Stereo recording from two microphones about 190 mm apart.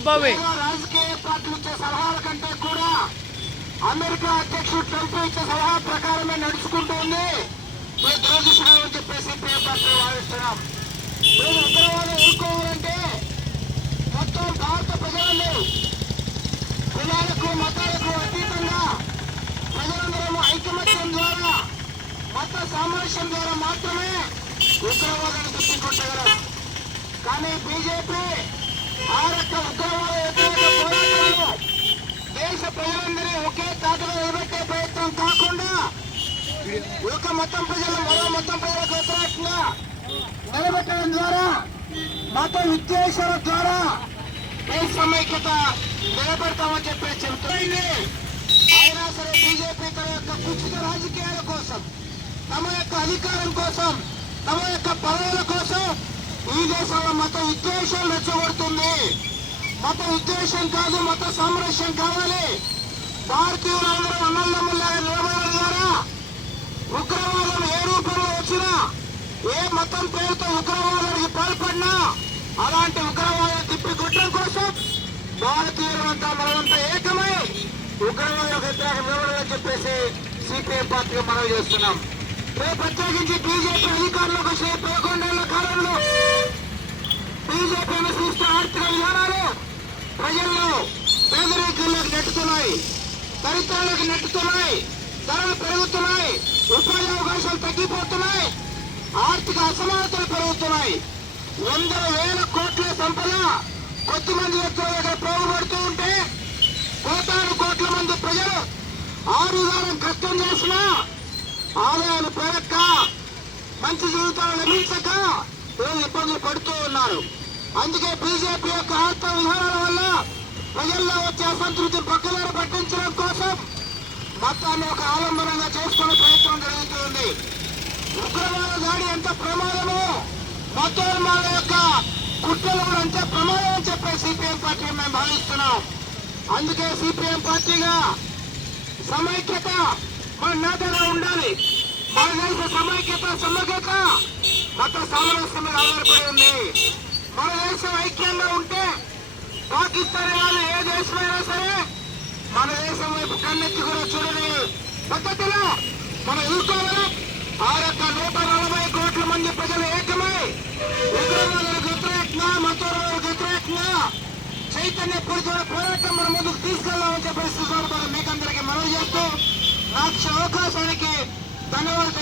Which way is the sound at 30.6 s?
30° left (ahead or behind).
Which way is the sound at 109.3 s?
5° left (ahead or behind).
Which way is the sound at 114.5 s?
10° right (ahead or behind).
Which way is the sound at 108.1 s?
10° left (ahead or behind).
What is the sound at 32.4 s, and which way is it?
Speech, 5° right (ahead or behind).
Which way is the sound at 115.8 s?
10° left (ahead or behind).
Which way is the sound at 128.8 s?
5° left (ahead or behind).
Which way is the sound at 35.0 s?
5° left (ahead or behind).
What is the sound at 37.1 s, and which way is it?
A man's voice, 10° left (ahead or behind).